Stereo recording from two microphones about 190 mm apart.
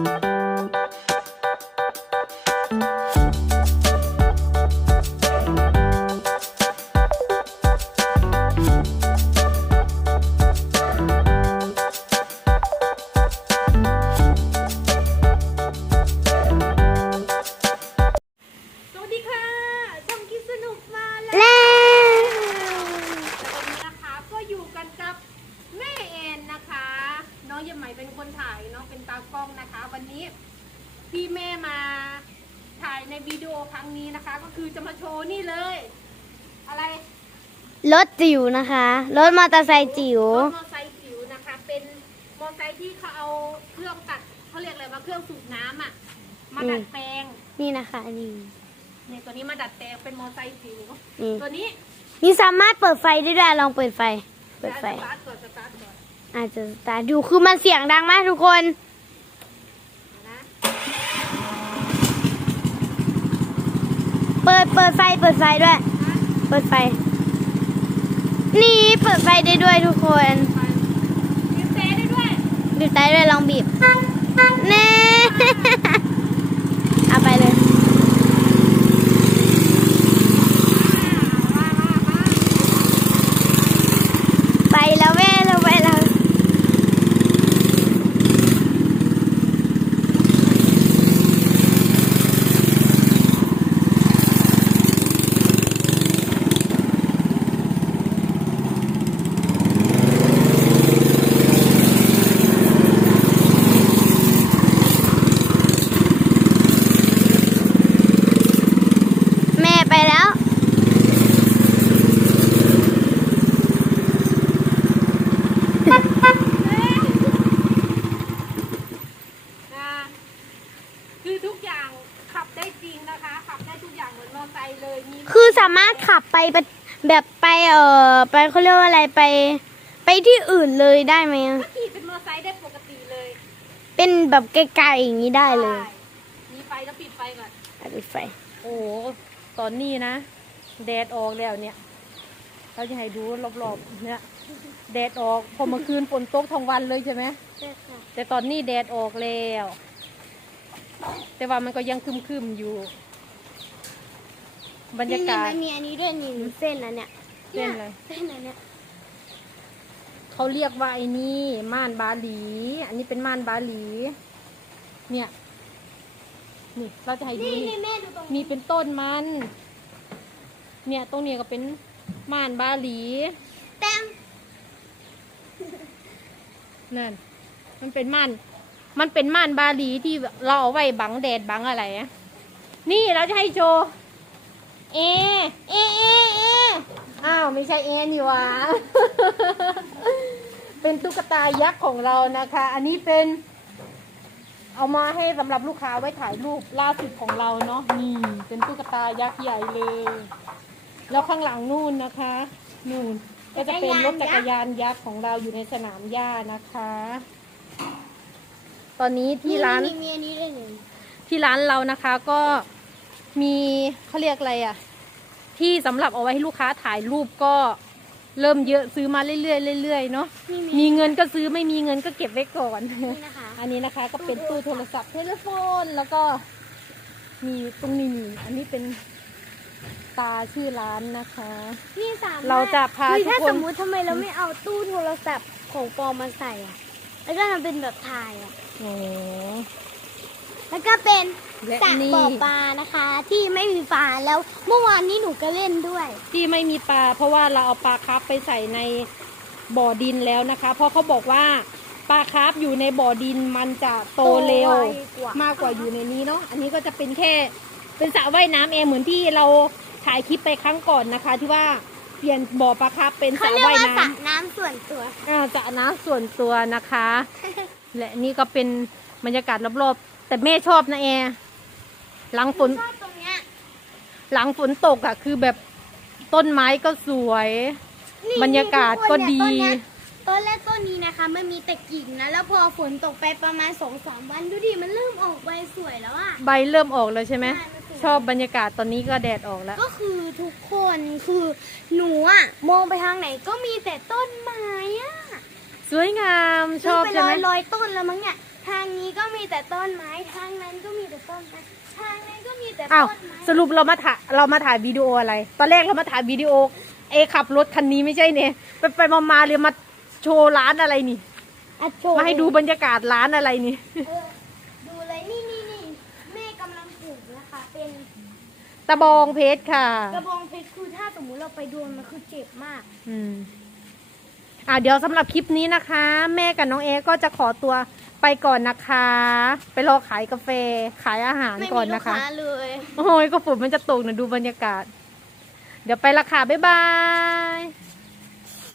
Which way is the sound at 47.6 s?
5° right (ahead or behind).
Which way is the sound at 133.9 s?
5° right (ahead or behind).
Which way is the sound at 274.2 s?
Centre (ahead or behind).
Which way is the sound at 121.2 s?
5° right (ahead or behind).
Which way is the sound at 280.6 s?
60° right (ahead or behind).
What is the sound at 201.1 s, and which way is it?
Baby cry, 25° left (ahead or behind).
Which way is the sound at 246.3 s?
40° left (ahead or behind).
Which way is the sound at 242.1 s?
40° left (ahead or behind).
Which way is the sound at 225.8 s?
20° left (ahead or behind).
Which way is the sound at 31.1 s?
Centre (ahead or behind).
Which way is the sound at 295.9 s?
5° left (ahead or behind).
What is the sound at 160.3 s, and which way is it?
A woman's voice, 20° left (ahead or behind).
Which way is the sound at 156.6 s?
5° left (ahead or behind).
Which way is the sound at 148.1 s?
5° left (ahead or behind).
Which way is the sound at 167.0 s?
20° left (ahead or behind).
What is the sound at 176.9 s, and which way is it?
A woman's voice, 40° left (ahead or behind).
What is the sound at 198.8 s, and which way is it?
Baby cry, 25° left (ahead or behind).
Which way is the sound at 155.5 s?
40° left (ahead or behind).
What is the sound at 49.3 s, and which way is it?
A woman's voice, centre (ahead or behind).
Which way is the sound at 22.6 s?
Centre (ahead or behind).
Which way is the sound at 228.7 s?
15° left (ahead or behind).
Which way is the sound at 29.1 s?
5° right (ahead or behind).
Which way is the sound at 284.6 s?
50° right (ahead or behind).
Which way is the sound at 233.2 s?
10° right (ahead or behind).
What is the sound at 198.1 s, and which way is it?
A woman's voice, centre (ahead or behind).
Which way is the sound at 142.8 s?
10° left (ahead or behind).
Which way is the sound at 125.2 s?
Centre (ahead or behind).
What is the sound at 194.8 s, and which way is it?
Speech, 15° left (ahead or behind).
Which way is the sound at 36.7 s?
15° left (ahead or behind).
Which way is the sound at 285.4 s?
65° right (ahead or behind).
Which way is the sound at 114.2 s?
15° right (ahead or behind).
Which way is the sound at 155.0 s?
10° left (ahead or behind).